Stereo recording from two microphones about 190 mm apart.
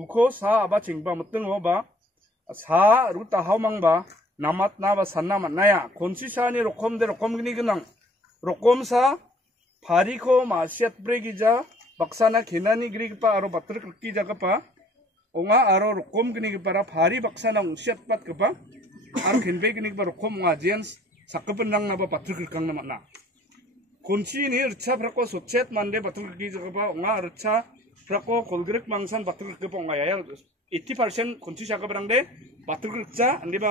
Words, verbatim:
Uko sa aba chingba mateng hoba sa ruta haumangba namat naba sannamat naya konsisani rokom de rokom gini genang rokom sa pariko masiat bregija baksana kenani grigipa aro batter kriki jagapa onga aro rokom gini gipara pari baksana usiat pat gapa aro kenbe gini gipa rokom onga jens sakkepenang naba batter krikang namat na konsi ini rcha prako sochet mande batter kriki jagapa onga rcha prako kolgrek mangsan batter kriki onga yayal eighty percent konsi jagaparang de batter krikja andi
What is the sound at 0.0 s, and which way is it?
A man's voice, 10° right (ahead or behind).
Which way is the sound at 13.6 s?
Centre (ahead or behind).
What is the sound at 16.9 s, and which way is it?
A man's voice, 65° right (ahead or behind).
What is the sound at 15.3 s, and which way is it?
A man's voice, 60° right (ahead or behind).